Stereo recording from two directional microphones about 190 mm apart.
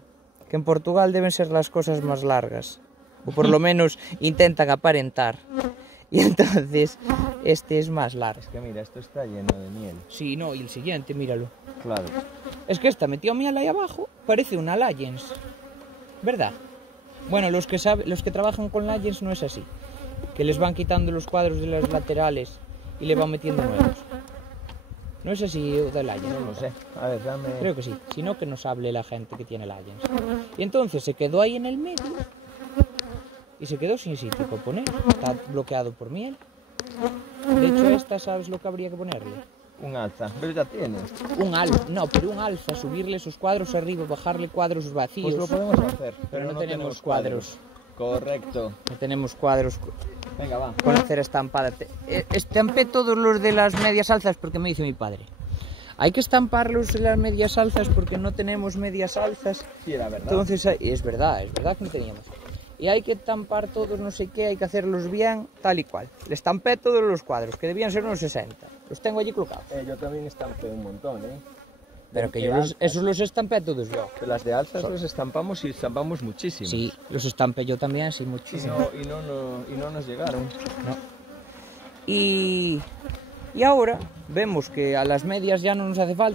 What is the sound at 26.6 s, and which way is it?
Bee, 5° left (ahead or behind).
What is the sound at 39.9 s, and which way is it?
Bee, 5° left (ahead or behind).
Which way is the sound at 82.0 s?
15° right (ahead or behind).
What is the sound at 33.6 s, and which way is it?
Speech, 35° right (ahead or behind).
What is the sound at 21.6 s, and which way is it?
Speech, 35° right (ahead or behind).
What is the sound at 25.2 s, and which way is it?
Speech, 35° right (ahead or behind).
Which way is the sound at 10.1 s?
45° right (ahead or behind).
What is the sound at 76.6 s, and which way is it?
Speech, 25° right (ahead or behind).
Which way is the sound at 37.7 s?
30° right (ahead or behind).